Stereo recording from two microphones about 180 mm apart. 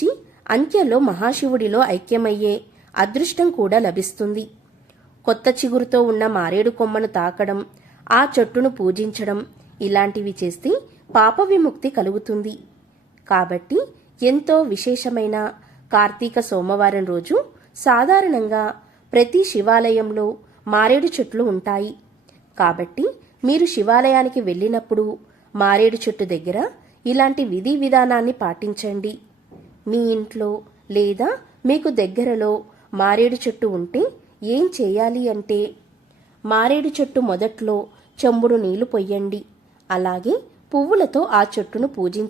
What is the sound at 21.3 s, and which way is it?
A woman's voice, 10° right (ahead or behind).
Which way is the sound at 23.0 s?
15° left (ahead or behind).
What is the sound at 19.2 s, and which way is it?
A woman's voice, 15° left (ahead or behind).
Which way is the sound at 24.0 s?
10° right (ahead or behind).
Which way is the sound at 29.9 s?
15° left (ahead or behind).